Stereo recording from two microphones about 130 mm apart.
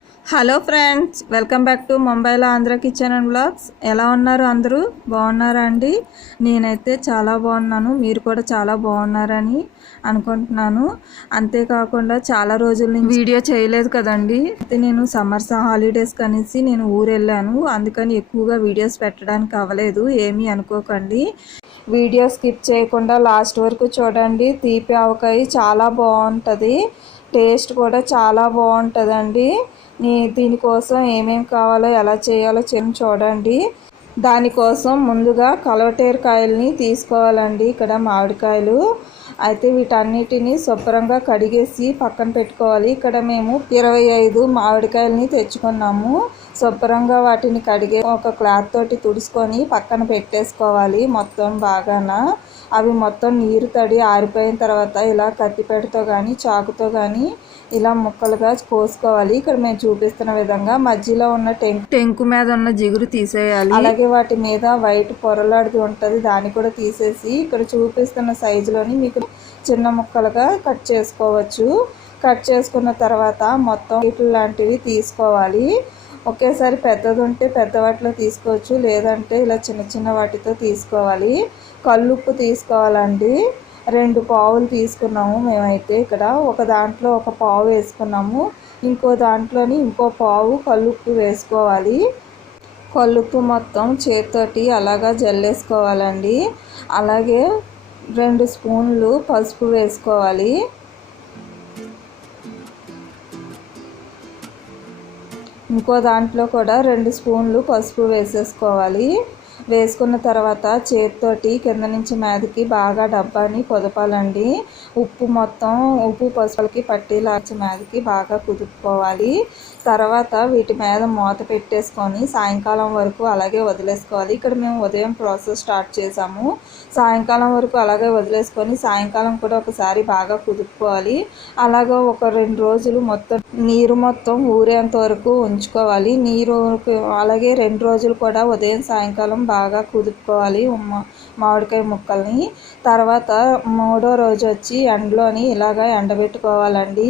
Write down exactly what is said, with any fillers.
Hello friends, welcome back to ముంబైలో Andhra kitchen and vlogs. ఎలా ఉన్నారు అందరూ? బాగున్నారా అండి? నేనైతే చాలా బాగున్నాను. మీరు కూడా చాలా బాగున్నారని అనుకుంటున్నాను. అంతేకాకుండా చాలా రోజుల నుంచి వీడియో చేయలేదు కదండి. అయితే నేను సమ్మర్ హాలిడేస్ కనేసి నేను ఊరు వెళ్ళాను. అందుకని ఎక్కువగా వీడియోస్ పెట్టడానికి అవ్వలేదు. ఏమీ అనుకోకండి. వీడియో స్కిప్ చేయకుండా లాస్ట్ వరకు చూడండి. తీపి ఆవకాయ చాలా బాగుంటుంది, టేస్ట్ కూడా చాలా బాగుంటుందండి. నీ దీనికోసం ఏమేమి కావాలో ఎలా చేయాలో చూడండి. దానికోసం ముందుగా కలవటేరకాయలని తీసుకోవాలండి. ఇక్కడ మామిడికాయలు అయితే వీటన్నిటిని శుభ్రంగా కడిగేసి పక్కన పెట్టుకోవాలి. ఇక్కడ మేము ఇరవై ఐదు మామిడికాయలని తెచ్చుకున్నాము. శుభ్రంగా వాటిని కడిగే ఒక క్లాత్ తోటి తుడుచుకొని పక్కన పెట్టేసుకోవాలి మొత్తం బాగాన. అవి మొత్తం నీరు తడి ఆరిపోయిన తర్వాత ఇలా కత్తిపేటతో కానీ చాకుతో కానీ ఇలా ముక్కలుగా కోసుకోవాలి. ఇక్కడ మేము చూపిస్తున్న విధంగా మధ్యలో ఉన్న టెంకు టెంకు మీద ఉన్న జిగురు తీసేయాలి. అలాగే వాటి మీద వైట్ పొరలాడుతూ ఉంటుంది, దాన్ని కూడా తీసేసి ఇక్కడ చూపిస్తున్న సైజులోని మీకు చిన్న ముక్కలుగా కట్ చేసుకోవచ్చు. కట్ చేసుకున్న తర్వాత మొత్తం ఇట్లు లాంటివి తీసుకోవాలి. ఒకేసారి పెద్దది ఉంటే పెద్ద వాటిలో తీసుకోవచ్చు, లేదంటే ఇలా చిన్న చిన్న వాటితో తీసుకోవాలి. కల్లుప్పు తీసుకోవాలండి. రెండు పావులు తీసుకున్నాము మేమైతే. ఇక్కడ ఒక దాంట్లో ఒక పావు వేసుకున్నాము, ఇంకో దాంట్లోని ఇంకో పావు కల్లుప్పు వేసుకోవాలి. కల్లుప్పు మొత్తం చేతితోటి అలాగా జల్లేసుకోవాలండి. అలాగే రెండు స్పూన్లు పసుపు వేసుకోవాలి. ఇంకో దాంట్లో కూడా రెండు స్పూన్లు పసుపు వేసేసుకోవాలి. వేసుకున్న తర్వాత చేతితోటి కింద నుంచి మీదకి బాగా డబ్బాని పొదపాలండి. ఉప్పు మొత్తం ఉప్పు పసుపులకి పట్టేలాచి మీదకి బాగా కుదుపుకోవాలి. తర్వాత వీటి మీద మూత పెట్టేసుకొని సాయంకాలం వరకు అలాగే వదిలేసుకోవాలి. ఇక్కడ మేము ఉదయం ప్రాసెస్ స్టార్ట్ చేసాము. సాయంకాలం వరకు అలాగే వదిలేసుకొని సాయంకాలం కూడా ఒకసారి బాగా కుదుపుకోవాలి. అలాగే ఒక రెండు రోజులు మొత్తం నీరు మొత్తం ఊరేంత వరకు ఉంచుకోవాలి. నీరు అలాగే రెండు రోజులు కూడా ఉదయం సాయంకాలం బాగా కుదుపుకోవాలి మామిడికాయ ముక్కల్ని. తర్వాత మూడో రోజు వచ్చి ఎండలోని ఇలాగా ఎండబెట్టుకోవాలండి.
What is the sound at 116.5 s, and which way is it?
Speech, 35° left (ahead or behind).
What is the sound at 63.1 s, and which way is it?
A woman's voice, 30° left (ahead or behind).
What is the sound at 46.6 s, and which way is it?
A woman's voice, 35° left (ahead or behind).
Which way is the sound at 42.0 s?
35° left (ahead or behind).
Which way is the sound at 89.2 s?
30° left (ahead or behind).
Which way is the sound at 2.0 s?
20° left (ahead or behind).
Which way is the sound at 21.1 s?
35° left (ahead or behind).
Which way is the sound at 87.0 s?
15° left (ahead or behind).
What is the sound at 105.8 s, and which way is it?
Speech, 35° left (ahead or behind).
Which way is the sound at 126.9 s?
35° left (ahead or behind).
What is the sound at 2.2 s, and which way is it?
A woman's voice, 35° left (ahead or behind).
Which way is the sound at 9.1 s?
35° left (ahead or behind).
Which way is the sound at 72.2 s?
35° left (ahead or behind).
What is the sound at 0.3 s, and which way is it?
A woman's voice, 40° left (ahead or behind).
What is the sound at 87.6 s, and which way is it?
A woman's voice, 30° left (ahead or behind).